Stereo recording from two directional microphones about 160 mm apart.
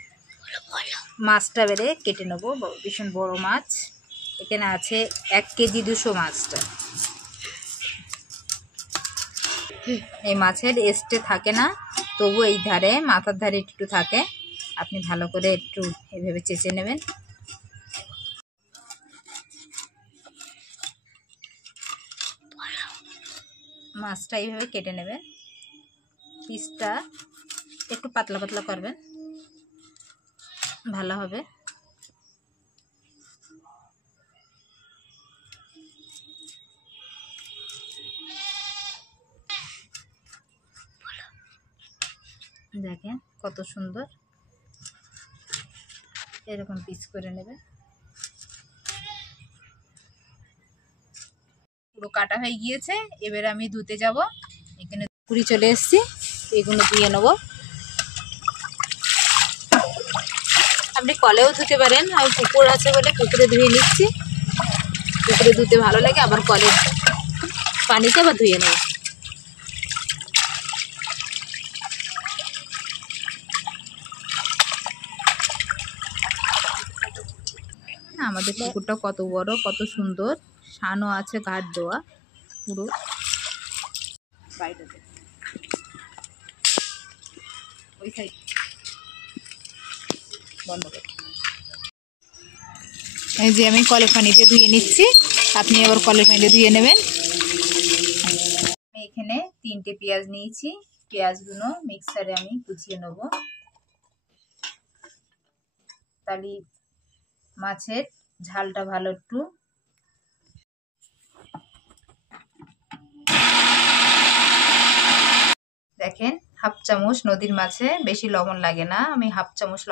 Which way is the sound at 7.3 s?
Centre (ahead or behind).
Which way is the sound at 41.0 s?
5° left (ahead or behind).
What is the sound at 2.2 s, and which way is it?
Speech, 5° right (ahead or behind).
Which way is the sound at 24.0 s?
20° left (ahead or behind).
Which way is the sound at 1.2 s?
20° left (ahead or behind).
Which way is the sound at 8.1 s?
10° left (ahead or behind).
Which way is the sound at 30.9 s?
25° left (ahead or behind).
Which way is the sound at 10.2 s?
20° left (ahead or behind).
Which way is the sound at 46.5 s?
Centre (ahead or behind).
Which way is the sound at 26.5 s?
20° left (ahead or behind).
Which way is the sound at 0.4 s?
Centre (ahead or behind).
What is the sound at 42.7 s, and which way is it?
Speech, 20° left (ahead or behind).